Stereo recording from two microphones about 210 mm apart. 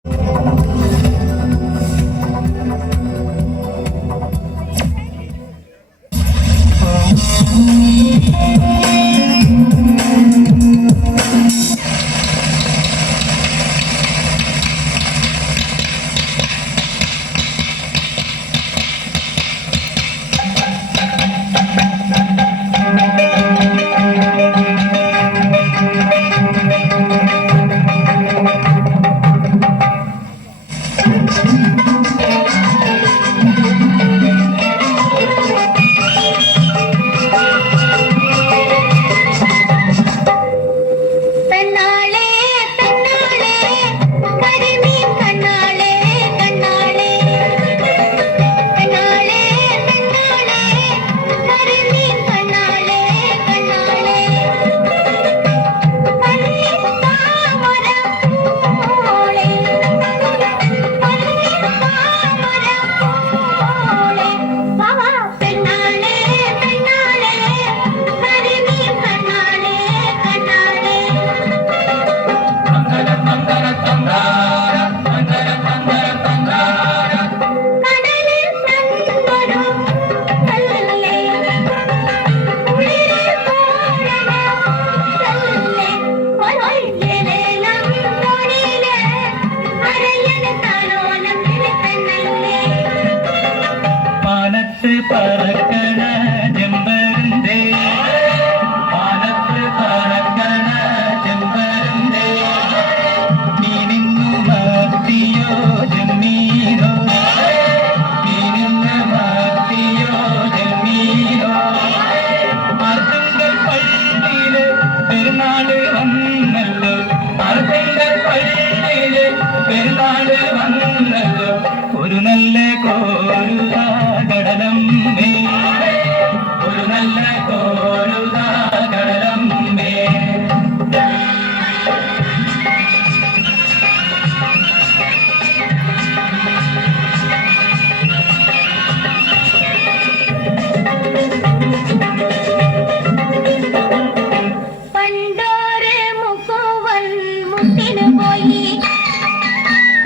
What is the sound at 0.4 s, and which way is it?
Music, 45° right (ahead or behind).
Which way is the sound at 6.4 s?
50° right (ahead or behind).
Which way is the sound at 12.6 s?
50° right (ahead or behind).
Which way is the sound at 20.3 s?
40° right (ahead or behind).